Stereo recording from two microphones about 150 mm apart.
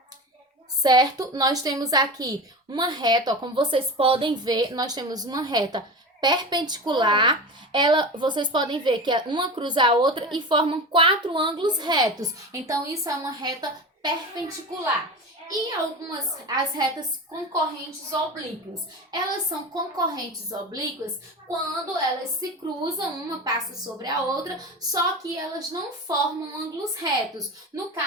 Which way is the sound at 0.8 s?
25° right (ahead or behind).